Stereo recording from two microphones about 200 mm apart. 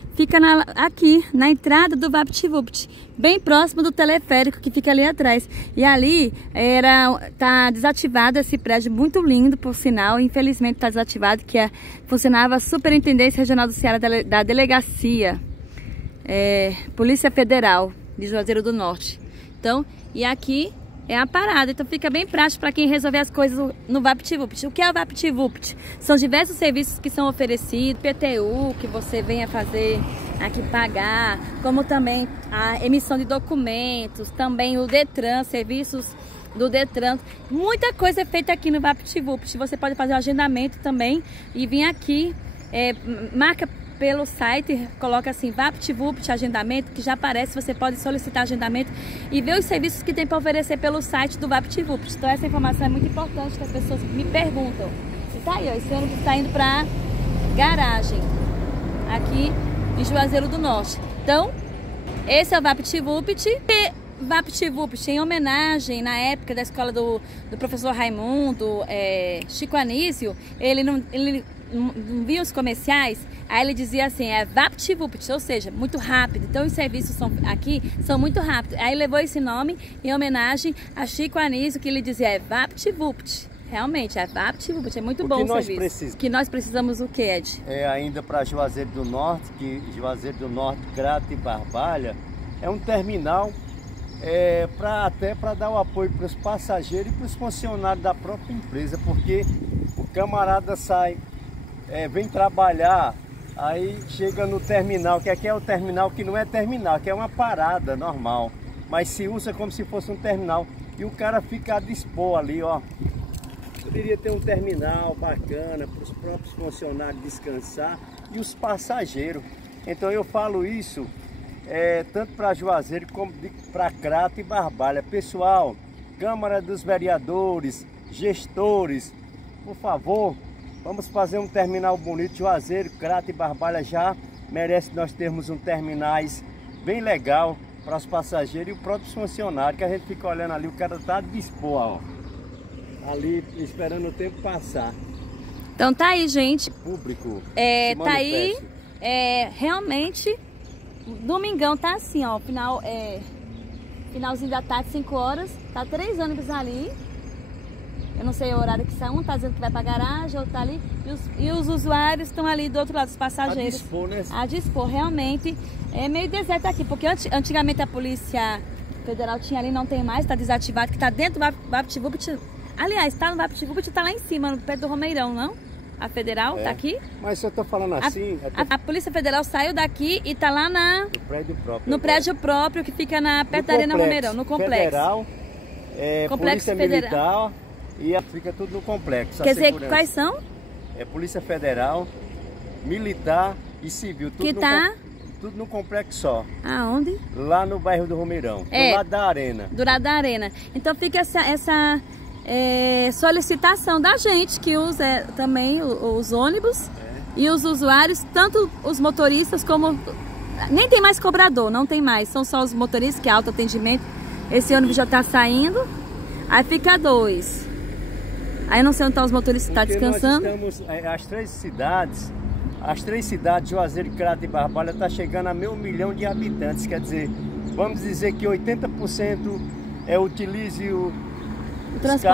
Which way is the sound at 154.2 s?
Centre (ahead or behind).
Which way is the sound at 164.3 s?
5° right (ahead or behind).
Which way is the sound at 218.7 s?
10° right (ahead or behind).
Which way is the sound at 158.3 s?
Centre (ahead or behind).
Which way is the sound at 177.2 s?
25° right (ahead or behind).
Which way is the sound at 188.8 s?
Centre (ahead or behind).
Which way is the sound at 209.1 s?
20° right (ahead or behind).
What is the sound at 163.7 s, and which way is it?
Speech, 60° right (ahead or behind).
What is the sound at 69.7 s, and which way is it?
A woman's voice, centre (ahead or behind).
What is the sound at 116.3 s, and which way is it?
Speech, 55° left (ahead or behind).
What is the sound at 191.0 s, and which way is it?
Speech, centre (ahead or behind).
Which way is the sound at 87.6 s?
5° left (ahead or behind).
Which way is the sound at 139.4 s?
Centre (ahead or behind).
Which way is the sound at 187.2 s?
25° right (ahead or behind).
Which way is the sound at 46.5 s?
5° right (ahead or behind).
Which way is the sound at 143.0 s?
40° left (ahead or behind).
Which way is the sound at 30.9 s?
10° right (ahead or behind).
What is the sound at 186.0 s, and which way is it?
Speech, 20° right (ahead or behind).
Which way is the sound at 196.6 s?
10° right (ahead or behind).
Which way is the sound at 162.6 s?
5° left (ahead or behind).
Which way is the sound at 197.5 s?
Centre (ahead or behind).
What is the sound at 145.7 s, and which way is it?
A woman's voice, 5° right (ahead or behind).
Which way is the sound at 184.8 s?
15° right (ahead or behind).